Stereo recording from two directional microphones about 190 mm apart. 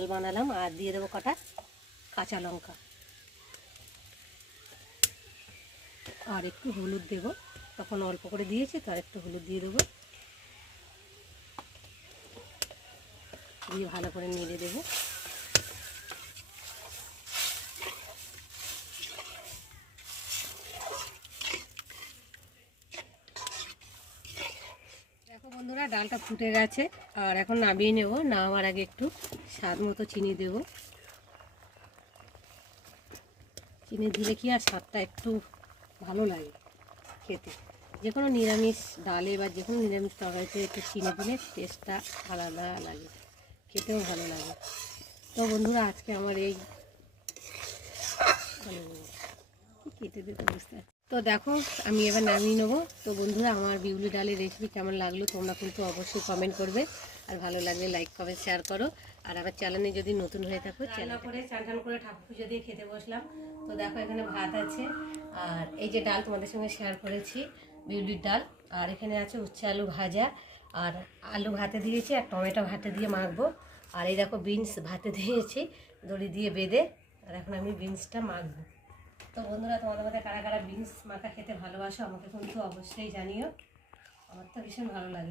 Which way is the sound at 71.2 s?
5° left (ahead or behind).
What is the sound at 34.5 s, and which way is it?
Speech, 30° left (ahead or behind).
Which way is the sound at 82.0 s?
10° right (ahead or behind).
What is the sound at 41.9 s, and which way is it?
Speech, 35° left (ahead or behind).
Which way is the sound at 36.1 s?
25° left (ahead or behind).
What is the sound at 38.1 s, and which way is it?
Speech, 30° left (ahead or behind).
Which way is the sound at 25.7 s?
35° left (ahead or behind).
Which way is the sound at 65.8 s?
25° right (ahead or behind).